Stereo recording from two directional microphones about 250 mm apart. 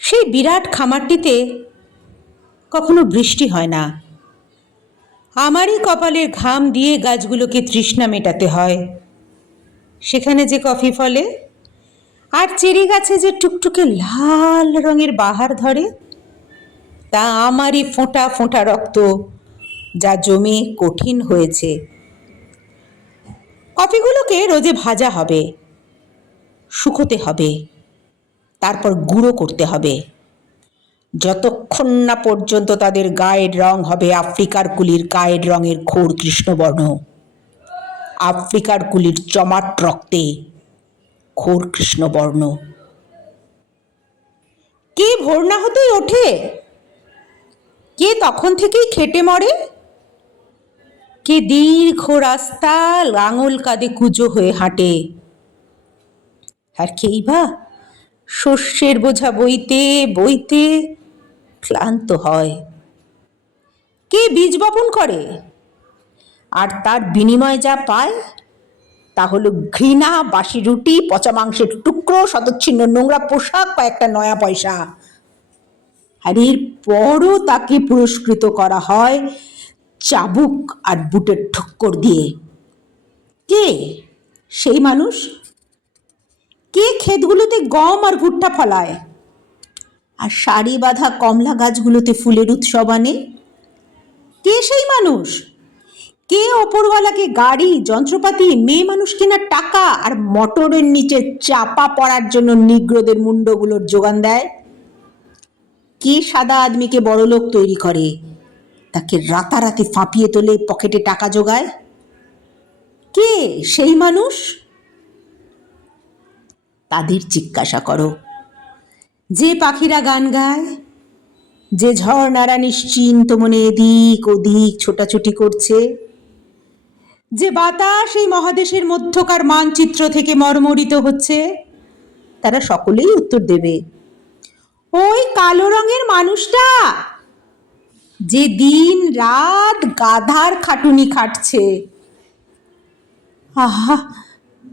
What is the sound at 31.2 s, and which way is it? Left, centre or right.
Speech, left.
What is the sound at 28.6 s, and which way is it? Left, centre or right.
Speech, left.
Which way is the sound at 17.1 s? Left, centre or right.
Left.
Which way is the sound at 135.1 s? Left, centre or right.
Centre.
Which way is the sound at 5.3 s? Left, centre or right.
Left.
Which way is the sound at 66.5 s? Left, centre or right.
Left.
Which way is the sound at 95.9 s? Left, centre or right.
Centre.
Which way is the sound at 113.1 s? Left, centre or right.
Centre.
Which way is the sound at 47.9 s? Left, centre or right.
Left.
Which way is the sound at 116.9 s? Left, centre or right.
Centre.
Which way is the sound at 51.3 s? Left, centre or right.
Left.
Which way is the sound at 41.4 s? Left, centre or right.
Left.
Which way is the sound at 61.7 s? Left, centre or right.
Left.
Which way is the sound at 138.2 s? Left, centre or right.
Centre.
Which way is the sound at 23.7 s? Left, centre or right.
Left.